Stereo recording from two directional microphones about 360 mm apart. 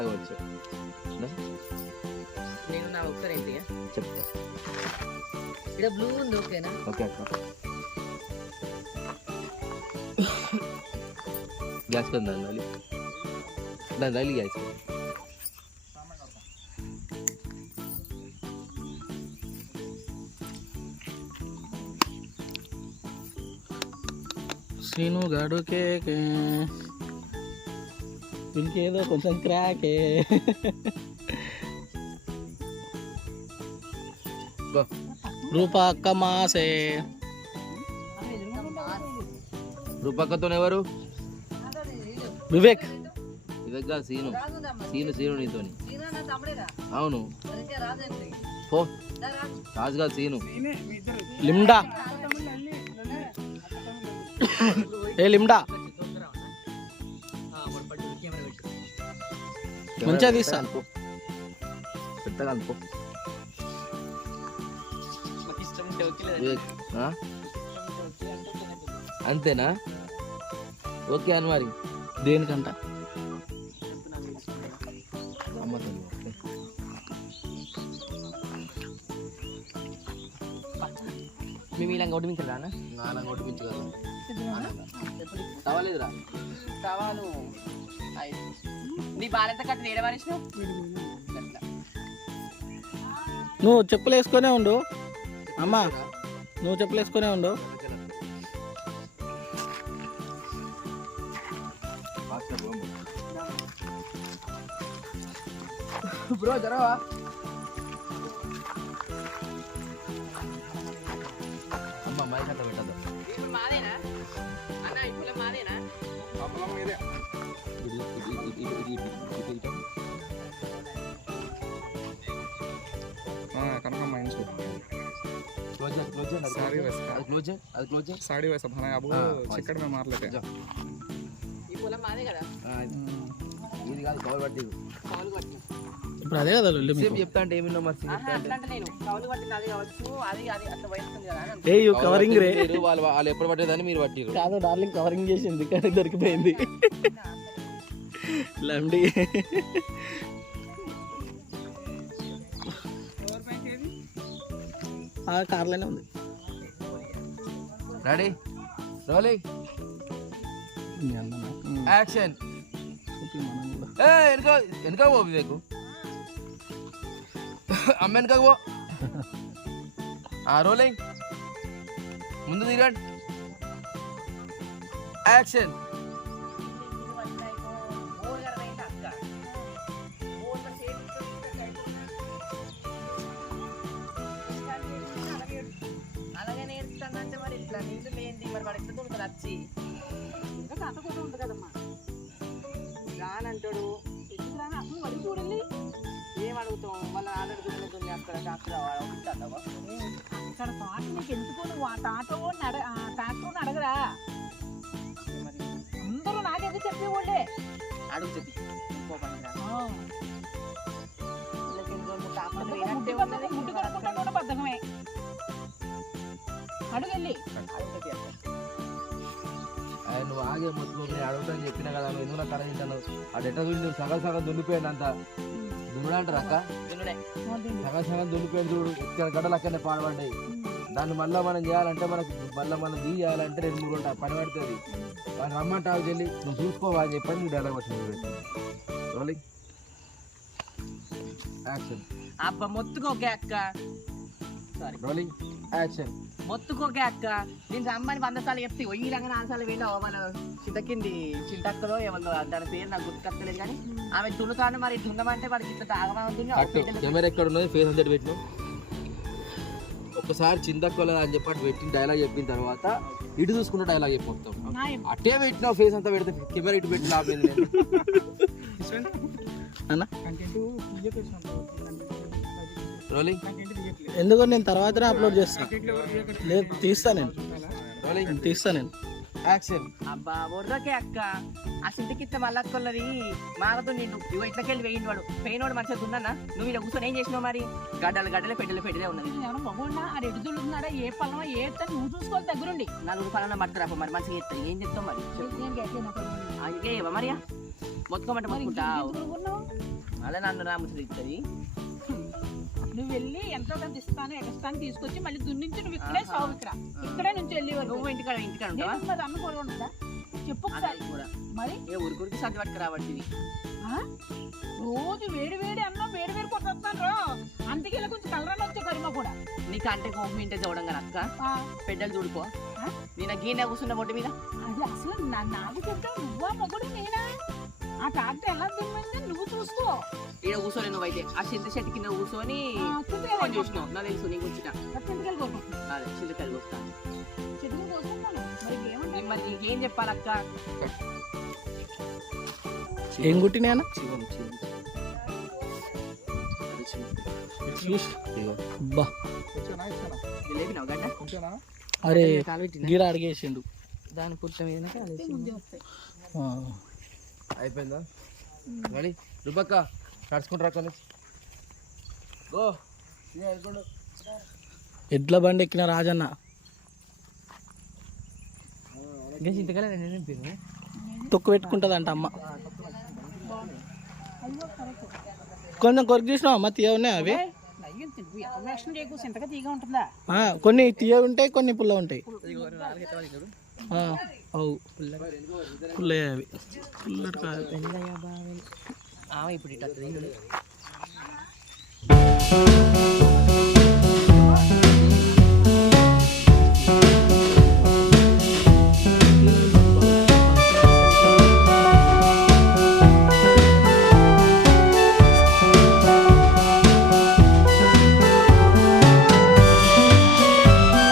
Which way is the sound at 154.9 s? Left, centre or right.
Centre.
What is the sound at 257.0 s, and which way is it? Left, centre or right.
Speech, centre.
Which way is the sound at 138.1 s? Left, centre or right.
Centre.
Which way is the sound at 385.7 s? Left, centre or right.
Centre.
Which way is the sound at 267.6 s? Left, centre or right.
Centre.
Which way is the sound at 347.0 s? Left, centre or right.
Centre.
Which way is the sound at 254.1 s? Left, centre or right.
Centre.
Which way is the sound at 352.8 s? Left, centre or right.
Centre.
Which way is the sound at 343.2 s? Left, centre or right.
Centre.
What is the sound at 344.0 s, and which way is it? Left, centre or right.
Music, centre.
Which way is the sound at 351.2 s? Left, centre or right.
Centre.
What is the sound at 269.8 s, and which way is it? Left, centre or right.
Speech, centre.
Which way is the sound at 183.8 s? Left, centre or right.
Centre.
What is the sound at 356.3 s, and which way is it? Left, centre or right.
Speech, centre.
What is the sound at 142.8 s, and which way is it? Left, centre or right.
Speech, centre.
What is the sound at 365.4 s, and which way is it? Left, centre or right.
Speech, centre.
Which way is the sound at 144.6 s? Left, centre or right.
Centre.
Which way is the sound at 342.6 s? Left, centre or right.
Centre.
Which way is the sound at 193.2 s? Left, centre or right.
Centre.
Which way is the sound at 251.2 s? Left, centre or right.
Centre.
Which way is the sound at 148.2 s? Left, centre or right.
Centre.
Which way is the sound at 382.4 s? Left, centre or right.
Right.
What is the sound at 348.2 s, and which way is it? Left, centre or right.
Speech, centre.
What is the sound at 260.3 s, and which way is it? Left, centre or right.
Speech, centre.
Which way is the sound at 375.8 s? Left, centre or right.
Centre.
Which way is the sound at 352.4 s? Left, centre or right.
Centre.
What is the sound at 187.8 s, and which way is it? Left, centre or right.
Music, centre.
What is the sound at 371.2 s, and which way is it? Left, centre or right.
Speech, centre.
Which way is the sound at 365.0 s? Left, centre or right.
Centre.